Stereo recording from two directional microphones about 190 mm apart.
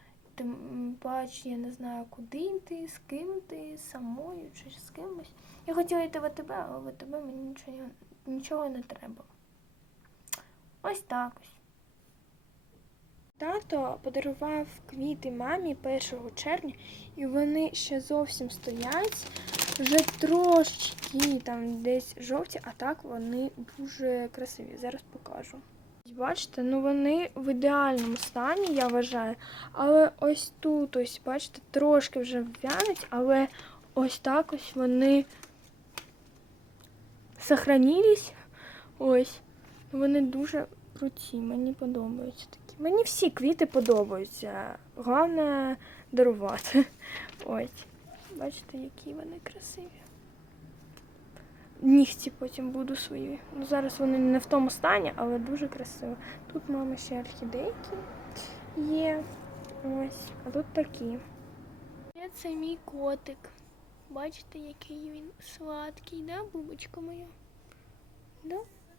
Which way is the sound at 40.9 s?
30° right (ahead or behind).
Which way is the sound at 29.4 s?
25° right (ahead or behind).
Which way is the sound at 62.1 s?
5° right (ahead or behind).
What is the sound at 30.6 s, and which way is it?
Speech, 5° right (ahead or behind).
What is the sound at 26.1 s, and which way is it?
Speech, centre (ahead or behind).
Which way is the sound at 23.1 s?
20° right (ahead or behind).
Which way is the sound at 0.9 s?
Centre (ahead or behind).